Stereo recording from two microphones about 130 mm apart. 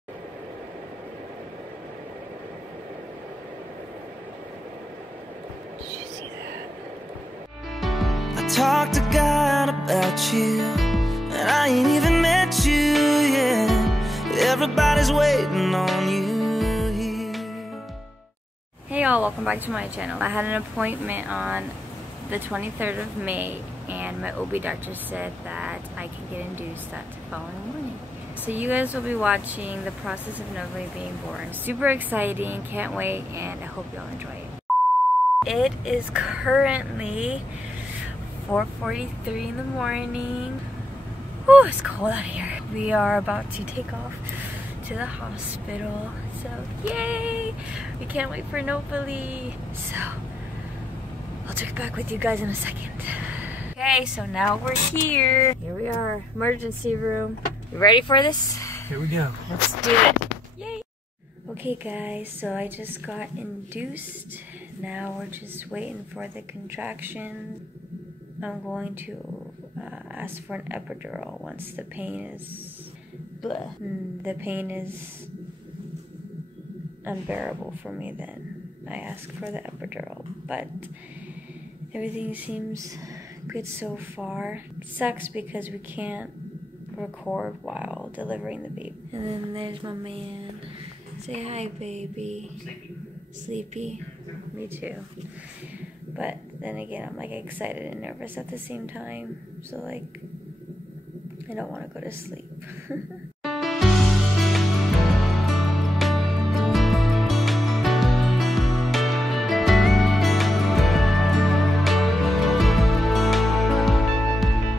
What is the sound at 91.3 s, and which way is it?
A woman's voice, 55° right (ahead or behind).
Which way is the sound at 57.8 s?
35° left (ahead or behind).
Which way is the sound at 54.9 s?
15° left (ahead or behind).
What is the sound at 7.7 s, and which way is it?
Music, centre (ahead or behind).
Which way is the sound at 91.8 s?
60° right (ahead or behind).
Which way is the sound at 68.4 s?
5° right (ahead or behind).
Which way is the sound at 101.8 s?
10° right (ahead or behind).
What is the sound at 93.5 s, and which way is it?
Speech, 60° right (ahead or behind).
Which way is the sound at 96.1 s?
10° right (ahead or behind).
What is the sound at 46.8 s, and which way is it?
Speech, 10° right (ahead or behind).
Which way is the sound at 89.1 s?
45° right (ahead or behind).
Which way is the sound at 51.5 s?
15° right (ahead or behind).